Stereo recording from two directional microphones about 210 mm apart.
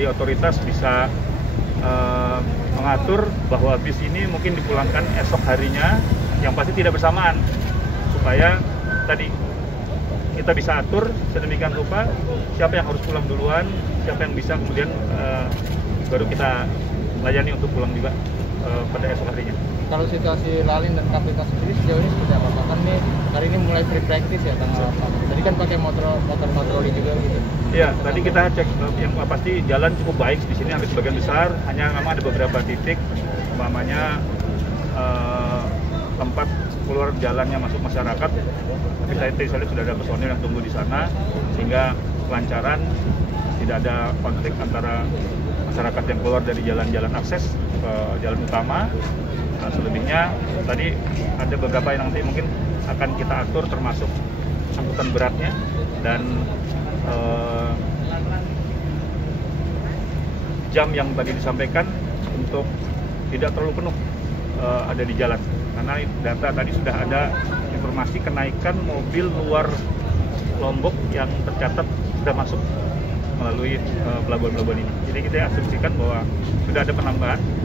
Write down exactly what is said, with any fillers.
Otoritas bisa uh, mengatur bahwa bis ini mungkin dipulangkan esok harinya, yang pasti tidak bersamaan, supaya tadi kita bisa atur sedemikian rupa siapa yang harus pulang duluan, siapa yang bisa kemudian uh, baru kita layani untuk pulang juga uh, pada esok harinya. Kalau situasi Lalin dan K P K sendiri sejauh ini seperti apa? Kan nih hari ini mulai free practice ya tanggal delapan. Tadi kan pakai motor motor patroli juga gitu. Iya, tadi kita cek yang pasti jalan cukup baik di sini hampir sebagian besar. Hanya memang ada beberapa titik, umpamanya uh, tempat keluar jalannya masuk masyarakat. Tapi saya tadi saya sudah ada personil yang tunggu di sana sehingga kelancaran, tidak ada konflik antara masyarakat yang keluar dari jalan-jalan akses ke jalan utama. Nah, selebihnya tadi ada beberapa yang nanti mungkin akan kita atur termasuk angkutan beratnya dan eh, jam yang tadi disampaikan untuk tidak terlalu penuh eh, ada di jalan, karena data tadi sudah ada informasi kenaikan mobil luar Lombok yang tercatat sudah masuk melalui pelabuhan-pelabuhan ini. Jadi kita asumsikan bahwa sudah ada penambahan.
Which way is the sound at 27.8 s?
5° left (ahead or behind).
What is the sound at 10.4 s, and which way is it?
Speech, 5° left (ahead or behind).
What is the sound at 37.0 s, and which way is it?
Speech, centre (ahead or behind).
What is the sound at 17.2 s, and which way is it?
Speech, 5° left (ahead or behind).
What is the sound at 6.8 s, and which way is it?
Speech, 5° left (ahead or behind).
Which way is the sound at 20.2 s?
25° right (ahead or behind).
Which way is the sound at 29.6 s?
5° left (ahead or behind).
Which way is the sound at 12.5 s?
5° left (ahead or behind).